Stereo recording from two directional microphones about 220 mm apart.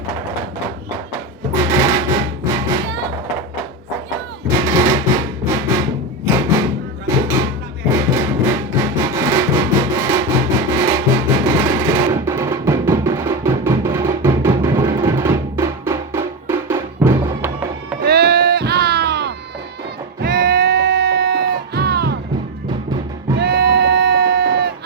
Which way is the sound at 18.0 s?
45° right (ahead or behind).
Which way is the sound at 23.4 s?
45° right (ahead or behind).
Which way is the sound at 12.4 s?
10° right (ahead or behind).